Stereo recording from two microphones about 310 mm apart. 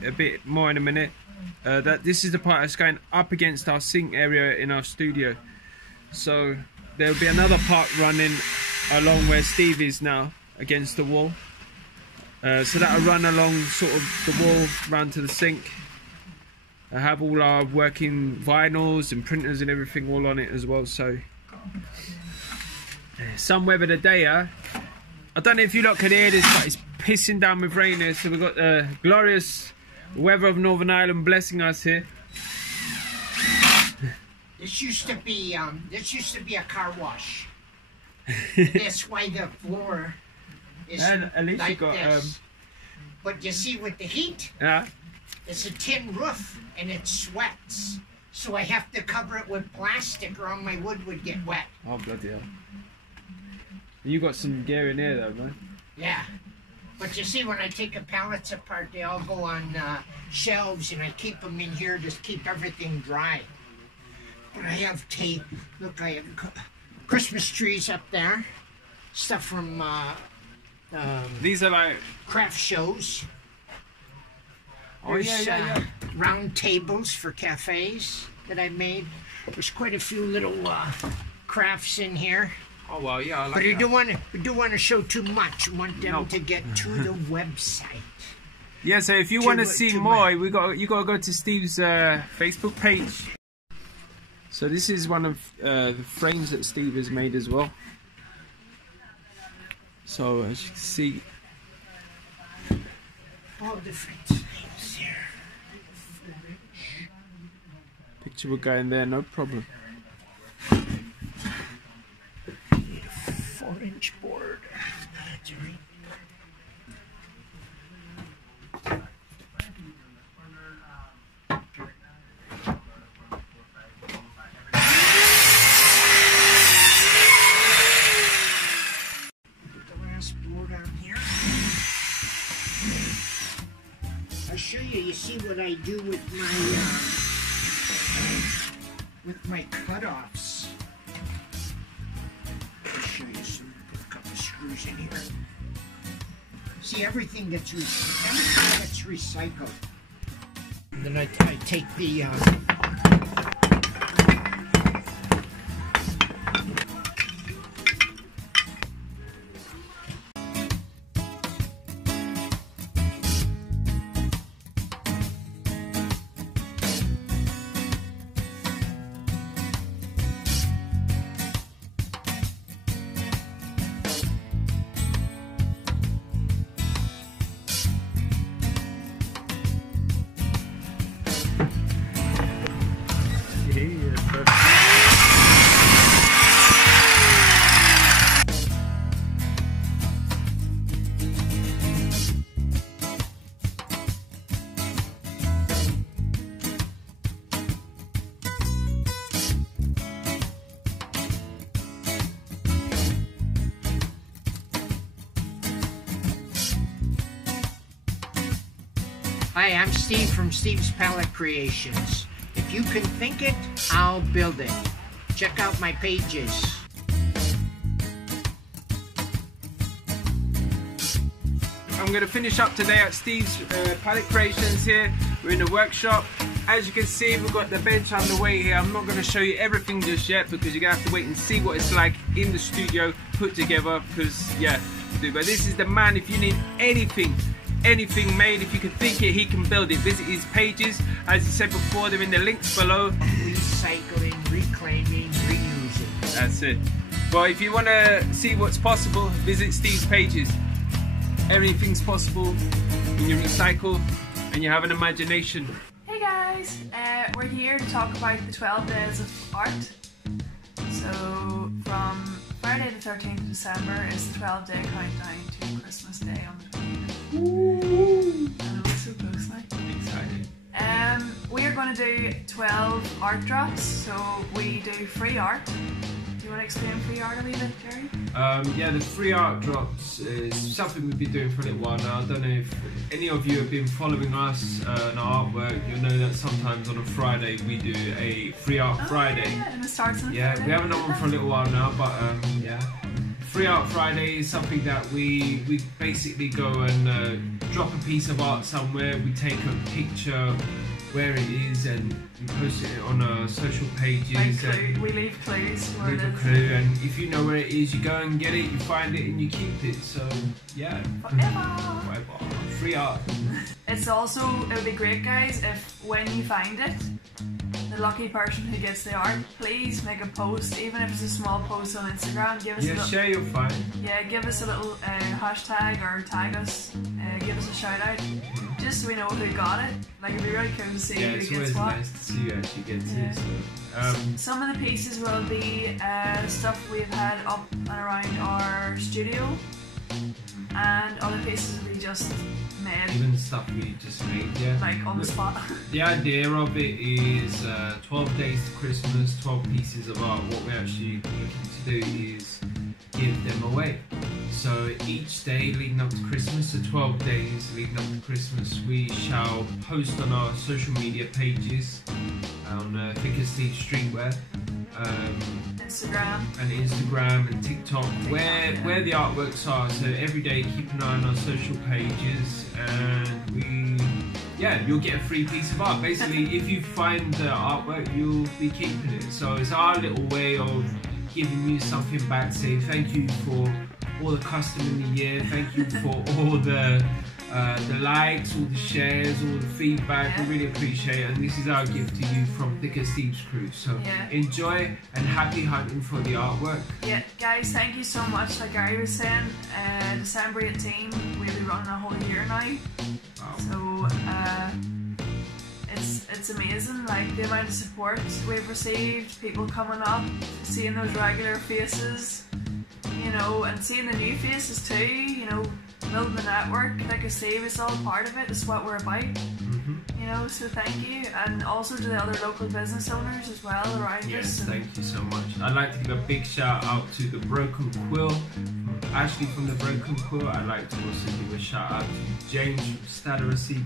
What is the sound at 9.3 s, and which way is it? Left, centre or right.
Speech, right.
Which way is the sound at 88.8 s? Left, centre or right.
Centre.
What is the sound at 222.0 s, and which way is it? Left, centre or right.
Speech, centre.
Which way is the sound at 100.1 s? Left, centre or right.
Centre.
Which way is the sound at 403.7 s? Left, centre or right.
Centre.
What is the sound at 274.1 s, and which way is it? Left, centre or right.
Speech, centre.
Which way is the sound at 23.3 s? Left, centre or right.
Right.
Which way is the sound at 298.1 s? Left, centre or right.
Centre.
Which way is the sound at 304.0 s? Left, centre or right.
Centre.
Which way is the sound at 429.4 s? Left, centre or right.
Centre.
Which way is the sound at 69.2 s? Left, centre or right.
Centre.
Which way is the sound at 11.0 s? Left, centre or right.
Right.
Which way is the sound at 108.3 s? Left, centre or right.
Centre.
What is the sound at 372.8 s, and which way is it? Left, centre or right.
Speech, centre.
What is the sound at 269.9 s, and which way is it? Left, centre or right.
Speech, centre.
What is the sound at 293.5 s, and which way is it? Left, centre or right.
Speech, centre.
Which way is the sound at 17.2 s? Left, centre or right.
Right.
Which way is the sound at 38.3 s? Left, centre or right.
Right.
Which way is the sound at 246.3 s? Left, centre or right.
Centre.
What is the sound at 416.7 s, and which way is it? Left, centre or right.
Speech, centre.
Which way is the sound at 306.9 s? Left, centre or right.
Centre.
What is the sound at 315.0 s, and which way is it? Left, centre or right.
Music, centre.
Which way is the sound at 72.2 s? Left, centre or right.
Centre.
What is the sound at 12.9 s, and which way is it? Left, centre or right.
Speech, right.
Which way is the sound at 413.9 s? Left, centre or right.
Centre.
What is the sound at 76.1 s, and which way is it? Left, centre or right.
Speech, left.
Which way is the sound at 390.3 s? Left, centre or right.
Centre.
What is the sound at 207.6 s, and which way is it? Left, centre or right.
Music, centre.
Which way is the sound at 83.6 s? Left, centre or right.
Left.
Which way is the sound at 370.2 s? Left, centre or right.
Centre.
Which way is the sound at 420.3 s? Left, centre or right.
Centre.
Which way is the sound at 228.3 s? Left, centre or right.
Centre.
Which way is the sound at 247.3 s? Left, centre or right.
Centre.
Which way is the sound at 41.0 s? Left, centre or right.
Right.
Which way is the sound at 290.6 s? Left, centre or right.
Centre.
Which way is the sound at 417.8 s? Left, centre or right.
Centre.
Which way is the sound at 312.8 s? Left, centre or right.
Centre.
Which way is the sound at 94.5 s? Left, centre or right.
Centre.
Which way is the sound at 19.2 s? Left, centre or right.
Right.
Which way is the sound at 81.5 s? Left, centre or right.
Left.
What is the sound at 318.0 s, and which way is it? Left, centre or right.
Music, centre.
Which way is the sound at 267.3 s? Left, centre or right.
Centre.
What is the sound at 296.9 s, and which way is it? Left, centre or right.
Music, centre.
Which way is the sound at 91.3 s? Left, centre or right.
Centre.